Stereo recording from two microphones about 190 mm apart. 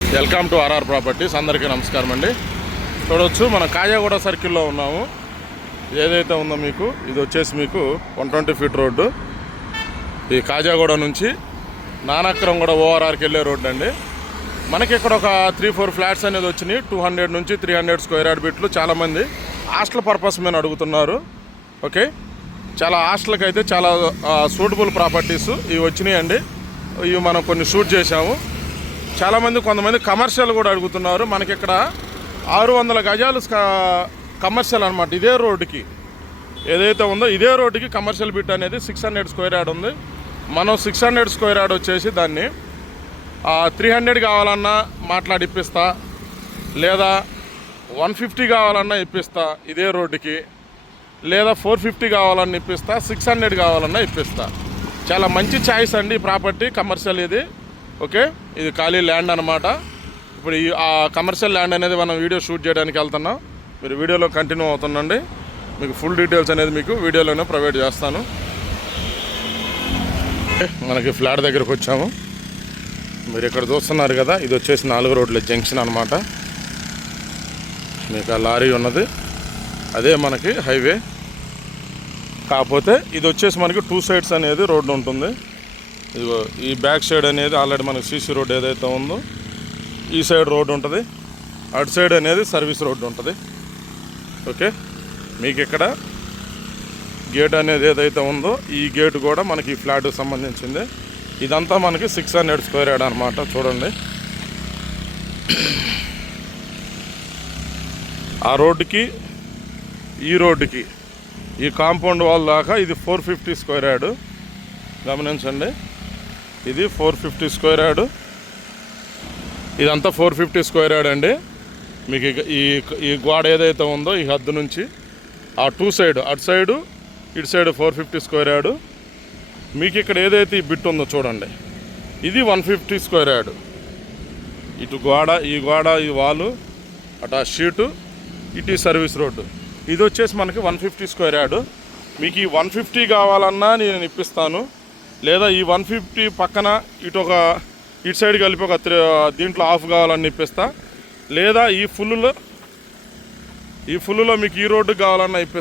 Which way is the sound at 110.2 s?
10° right (ahead or behind).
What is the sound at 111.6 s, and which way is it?
Speech, 10° right (ahead or behind).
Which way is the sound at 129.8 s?
5° right (ahead or behind).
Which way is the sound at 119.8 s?
Centre (ahead or behind).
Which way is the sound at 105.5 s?
5° right (ahead or behind).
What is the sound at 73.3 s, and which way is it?
Speech, 5° right (ahead or behind).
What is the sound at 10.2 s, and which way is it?
Speech, 10° right (ahead or behind).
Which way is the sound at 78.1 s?
5° right (ahead or behind).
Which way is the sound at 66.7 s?
10° right (ahead or behind).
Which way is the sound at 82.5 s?
10° right (ahead or behind).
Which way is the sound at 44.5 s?
5° right (ahead or behind).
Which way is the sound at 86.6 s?
Centre (ahead or behind).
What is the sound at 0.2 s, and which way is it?
Speech, 5° right (ahead or behind).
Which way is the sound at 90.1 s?
Centre (ahead or behind).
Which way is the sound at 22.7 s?
5° right (ahead or behind).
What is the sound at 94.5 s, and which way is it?
Speech, 5° right (ahead or behind).